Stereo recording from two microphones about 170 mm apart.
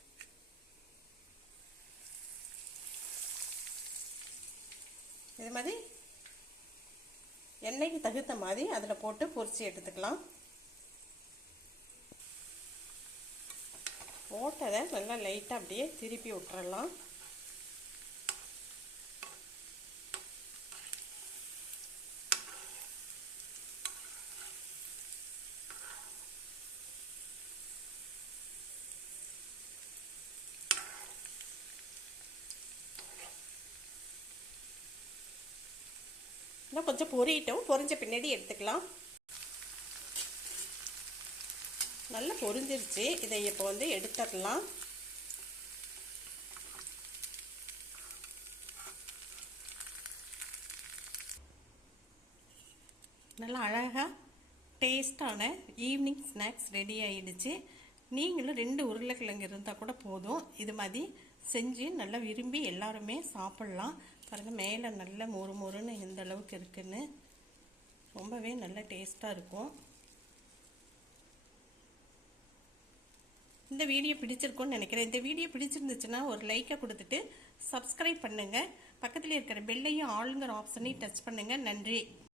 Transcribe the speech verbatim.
இது மாதிரி எண்ணெய்க்கு தகுந்த மாதிரி அதில் போட்டு பொரிச்சு எடுத்துக்கலாம். போட்டதை நல்லா லைட்டாக அப்படியே திருப்பி விட்டுறலாம். இன்னும் கொஞ்சம் பொரியட்டும். பொரிஞ்ச பின்னாடி எடுத்துக்கலாம். நல்லா பொரிஞ்சிருச்சு. இதை இப்போ வந்து எடுத்துடலாம். நல்லா அழகாக டேஸ்டான ஈவினிங் ஸ்நாக்ஸ் ரெடி ஆகிடுச்சு. நீங்களும் ரெண்டு உருளைக்கிழங்கு இருந்தால் கூட போதும். இது மாதிரி செஞ்சு நல்லா விரும்பி எல்லாருமே சாப்பிட்லாம். பாருங்கள், மேலே நல்ல மொறு மொறுன்னு எந்த அளவுக்கு இருக்குன்னு. ரொம்பவே நல்ல டேஸ்ட்டாக இருக்கும். இந்த வீடியோ பிடிச்சிருக்கும்னு நினைக்கிறேன். இந்த வீடியோ பிடிச்சிருந்துச்சுன்னா ஒரு லைக்கை கொடுத்துட்டு சப்ஸ்கிரைப் பண்ணுங்கள். பக்கத்தில் இருக்கிற பெல்லையும் ஆளுங்கிற ஆப்ஷனையும் டச் பண்ணுங்கள். நன்றி.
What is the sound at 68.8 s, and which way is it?
Speech, 35° right (ahead or behind).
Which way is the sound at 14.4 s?
Centre (ahead or behind).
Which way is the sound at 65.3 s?
Centre (ahead or behind).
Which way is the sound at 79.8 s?
25° right (ahead or behind).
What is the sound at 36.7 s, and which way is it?
Speech, 5° left (ahead or behind).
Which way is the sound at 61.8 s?
30° right (ahead or behind).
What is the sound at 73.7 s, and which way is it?
Speech, 35° right (ahead or behind).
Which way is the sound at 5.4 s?
5° right (ahead or behind).